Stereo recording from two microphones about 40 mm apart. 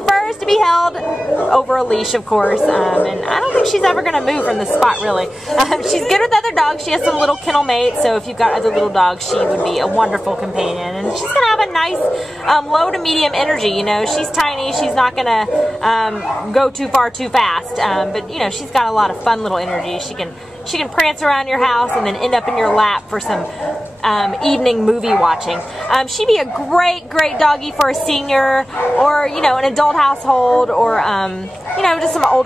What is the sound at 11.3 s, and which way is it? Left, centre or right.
A woman's voice, centre.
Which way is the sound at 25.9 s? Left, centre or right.
Centre.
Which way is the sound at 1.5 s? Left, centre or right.
Centre.